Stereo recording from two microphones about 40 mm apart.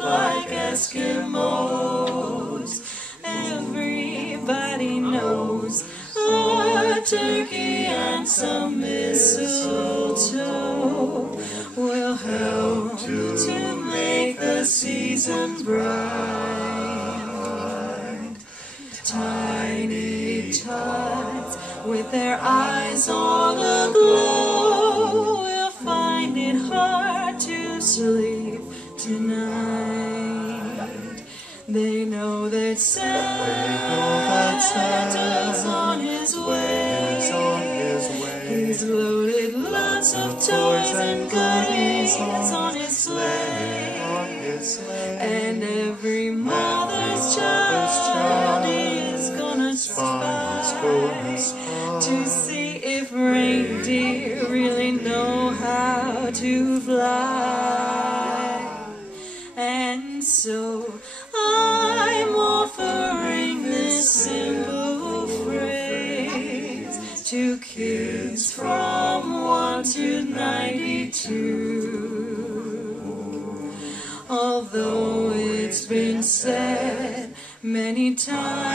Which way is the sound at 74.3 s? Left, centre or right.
Left.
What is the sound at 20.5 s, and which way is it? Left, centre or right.
Music, left.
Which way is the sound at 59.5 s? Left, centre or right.
Left.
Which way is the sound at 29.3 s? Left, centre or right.
Centre.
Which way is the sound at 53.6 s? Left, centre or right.
Centre.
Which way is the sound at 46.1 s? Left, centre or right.
Left.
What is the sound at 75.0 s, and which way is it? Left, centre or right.
Music, left.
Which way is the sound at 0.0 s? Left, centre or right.
Left.